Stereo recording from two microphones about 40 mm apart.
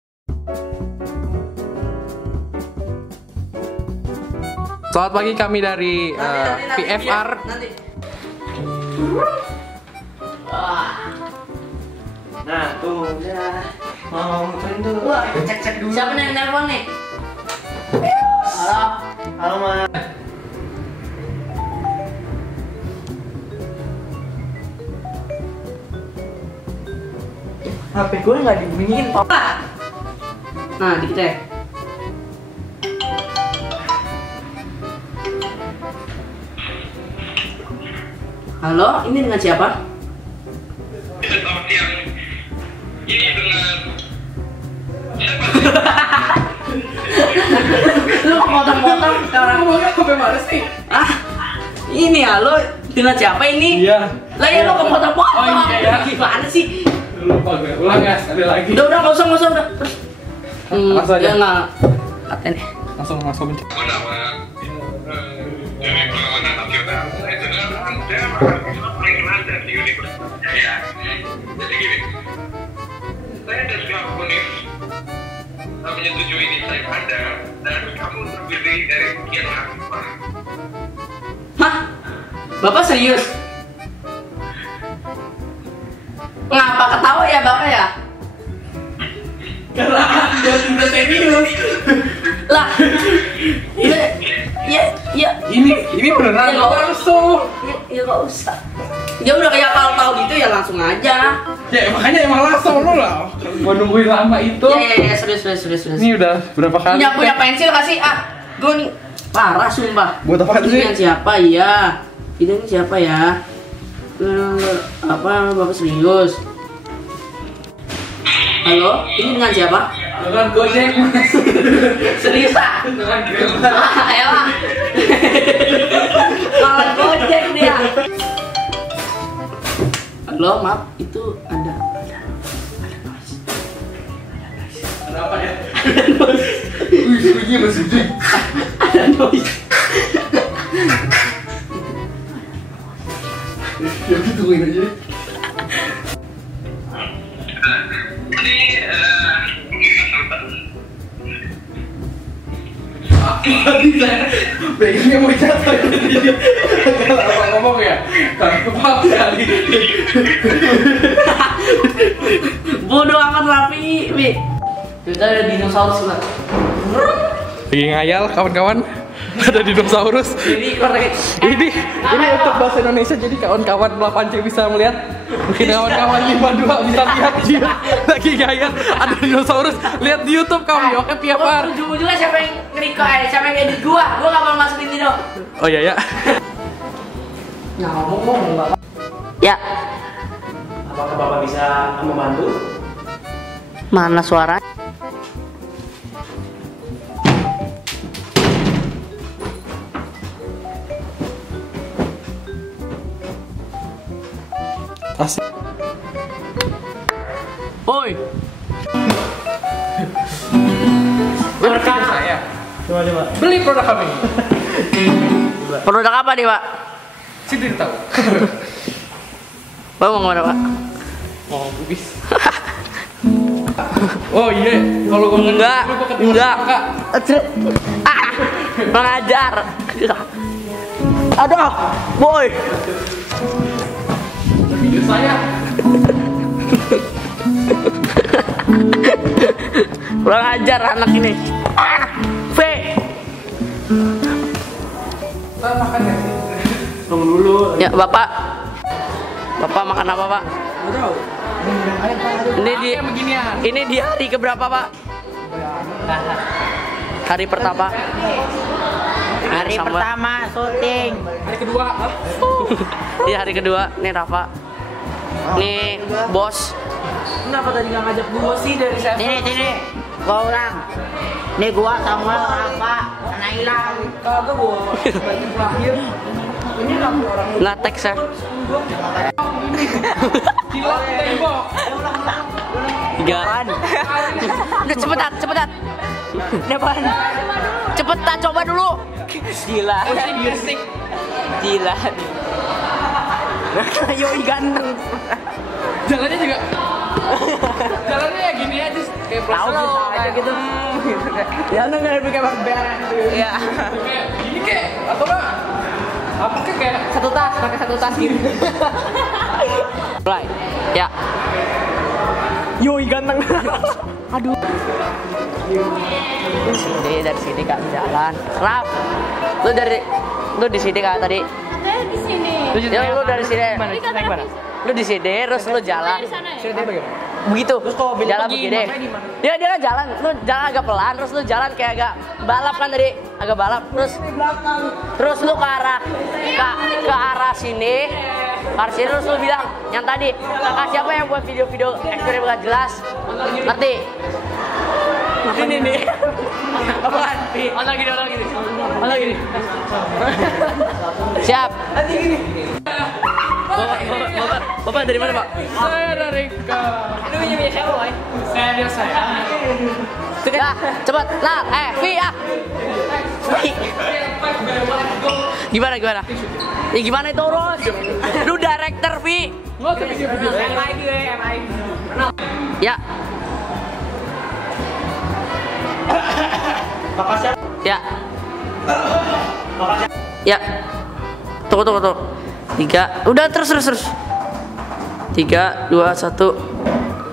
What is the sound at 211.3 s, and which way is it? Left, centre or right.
Music, right.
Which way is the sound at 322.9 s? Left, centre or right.
Centre.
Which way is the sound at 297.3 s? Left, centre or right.
Left.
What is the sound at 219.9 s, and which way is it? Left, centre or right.
Speech, centre.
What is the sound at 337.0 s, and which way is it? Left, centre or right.
Speech, centre.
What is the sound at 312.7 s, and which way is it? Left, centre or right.
A man's voice, left.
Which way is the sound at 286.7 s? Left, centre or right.
Left.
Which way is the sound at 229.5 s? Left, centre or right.
Centre.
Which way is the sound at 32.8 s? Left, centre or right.
Centre.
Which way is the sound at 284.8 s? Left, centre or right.
Centre.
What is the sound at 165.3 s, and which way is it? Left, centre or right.
Speech, centre.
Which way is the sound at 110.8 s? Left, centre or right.
Centre.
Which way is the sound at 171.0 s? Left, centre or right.
Right.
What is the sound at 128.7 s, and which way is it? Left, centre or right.
Music, centre.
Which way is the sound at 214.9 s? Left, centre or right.
Centre.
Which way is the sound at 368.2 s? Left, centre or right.
Centre.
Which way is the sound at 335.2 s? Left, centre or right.
Left.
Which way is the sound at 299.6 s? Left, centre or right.
Right.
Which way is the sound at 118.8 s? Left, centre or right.
Centre.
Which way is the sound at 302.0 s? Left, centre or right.
Right.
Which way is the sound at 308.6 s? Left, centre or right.
Left.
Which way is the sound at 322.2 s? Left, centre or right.
Right.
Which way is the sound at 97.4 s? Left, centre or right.
Centre.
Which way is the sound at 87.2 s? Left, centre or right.
Centre.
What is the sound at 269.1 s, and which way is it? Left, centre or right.
Speech, left.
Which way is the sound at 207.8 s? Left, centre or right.
Right.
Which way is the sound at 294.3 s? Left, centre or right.
Left.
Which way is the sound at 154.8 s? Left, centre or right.
Left.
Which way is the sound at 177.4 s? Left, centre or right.
Right.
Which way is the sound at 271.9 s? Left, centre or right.
Centre.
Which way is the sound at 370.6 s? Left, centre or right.
Right.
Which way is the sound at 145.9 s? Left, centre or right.
Centre.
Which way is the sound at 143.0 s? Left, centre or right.
Centre.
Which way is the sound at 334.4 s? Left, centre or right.
Left.